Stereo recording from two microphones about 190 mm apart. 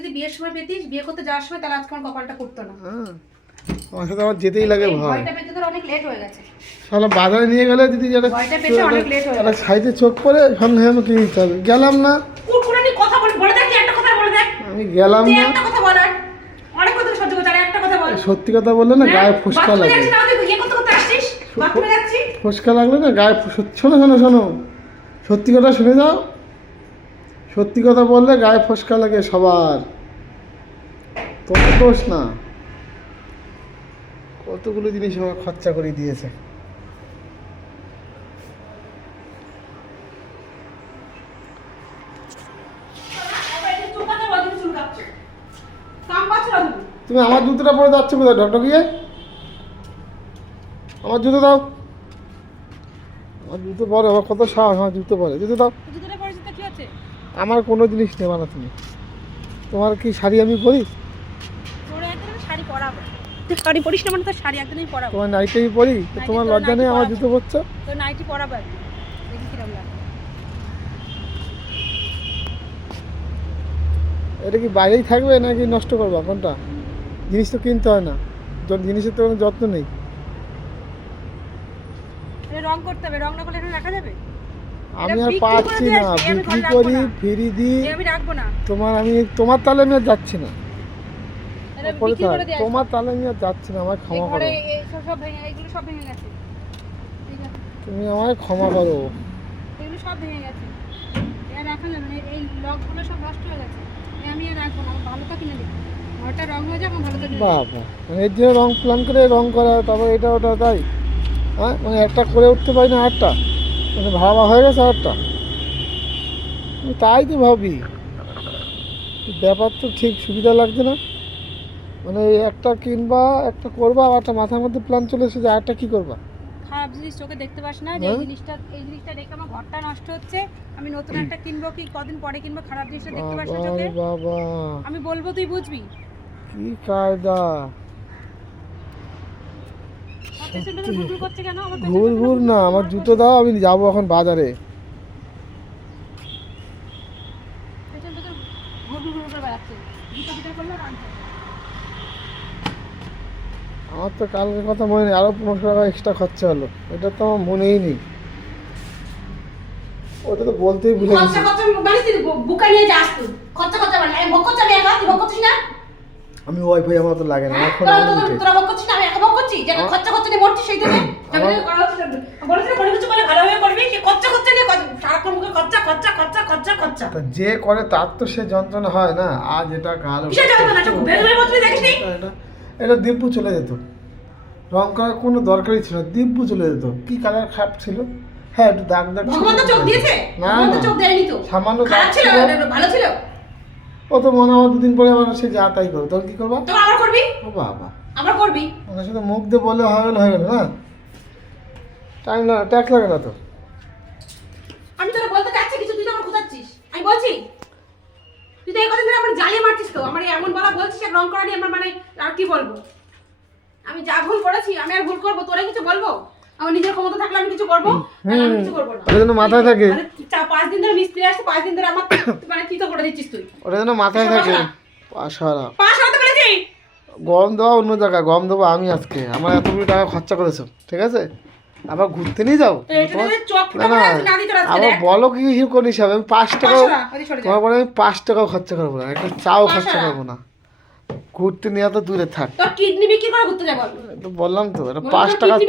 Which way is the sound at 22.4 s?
10° left (ahead or behind).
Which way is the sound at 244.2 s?
5° right (ahead or behind).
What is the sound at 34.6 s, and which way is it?
Speech, 5° left (ahead or behind).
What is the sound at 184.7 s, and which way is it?
Speech, 15° left (ahead or behind).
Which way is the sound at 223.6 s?
5° right (ahead or behind).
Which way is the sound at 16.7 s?
15° left (ahead or behind).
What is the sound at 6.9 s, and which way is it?
A woman's voice, 5° left (ahead or behind).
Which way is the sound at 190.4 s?
10° left (ahead or behind).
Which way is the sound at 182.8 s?
15° left (ahead or behind).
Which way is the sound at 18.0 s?
10° left (ahead or behind).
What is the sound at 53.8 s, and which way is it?
Speech, 20° left (ahead or behind).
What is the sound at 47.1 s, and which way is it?
Speech, 15° left (ahead or behind).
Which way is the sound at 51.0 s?
15° left (ahead or behind).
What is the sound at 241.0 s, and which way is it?
A man's voice, 10° left (ahead or behind).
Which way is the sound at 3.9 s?
10° left (ahead or behind).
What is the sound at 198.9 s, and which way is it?
Speech, 15° left (ahead or behind).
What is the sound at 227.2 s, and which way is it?
A man's voice, 5° left (ahead or behind).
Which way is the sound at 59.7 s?
15° left (ahead or behind).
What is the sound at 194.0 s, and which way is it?
Speech, 10° left (ahead or behind).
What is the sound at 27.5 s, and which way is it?
Speech, 15° left (ahead or behind).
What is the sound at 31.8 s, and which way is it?
Speech, 15° left (ahead or behind).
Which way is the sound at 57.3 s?
10° left (ahead or behind).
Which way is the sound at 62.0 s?
15° left (ahead or behind).